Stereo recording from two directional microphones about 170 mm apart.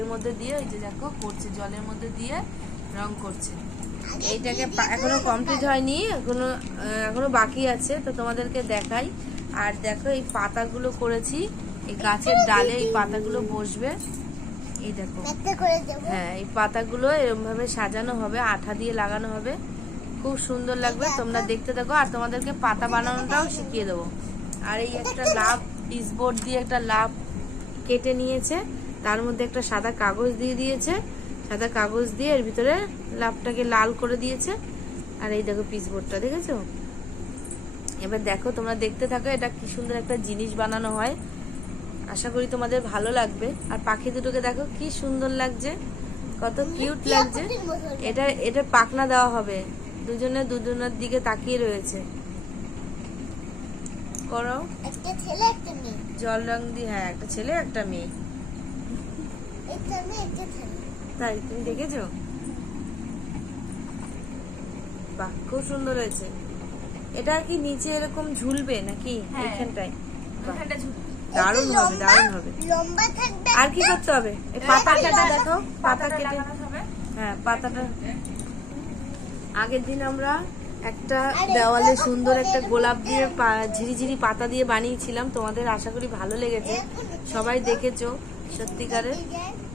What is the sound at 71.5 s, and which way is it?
Speech, 20° left (ahead or behind).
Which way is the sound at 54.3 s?
Centre (ahead or behind).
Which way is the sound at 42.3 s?
Centre (ahead or behind).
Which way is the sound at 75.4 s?
15° left (ahead or behind).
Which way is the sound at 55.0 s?
30° left (ahead or behind).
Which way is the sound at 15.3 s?
15° left (ahead or behind).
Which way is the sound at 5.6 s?
Centre (ahead or behind).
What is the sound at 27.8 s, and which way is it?
A woman's voice, 10° left (ahead or behind).